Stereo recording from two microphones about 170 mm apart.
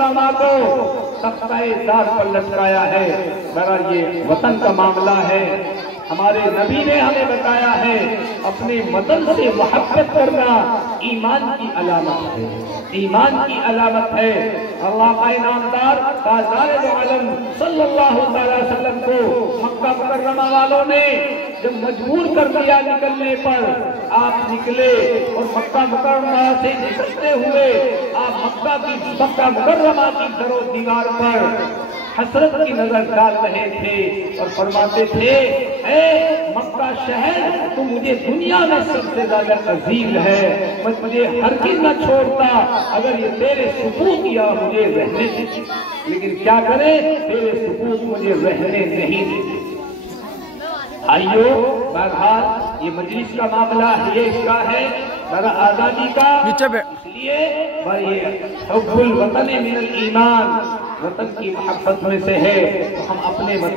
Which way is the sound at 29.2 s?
35° left (ahead or behind).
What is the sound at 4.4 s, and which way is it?
Speech, 35° left (ahead or behind).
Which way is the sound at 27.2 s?
40° left (ahead or behind).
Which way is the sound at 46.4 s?
35° left (ahead or behind).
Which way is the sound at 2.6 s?
35° left (ahead or behind).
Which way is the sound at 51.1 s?
35° left (ahead or behind).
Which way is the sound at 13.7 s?
35° left (ahead or behind).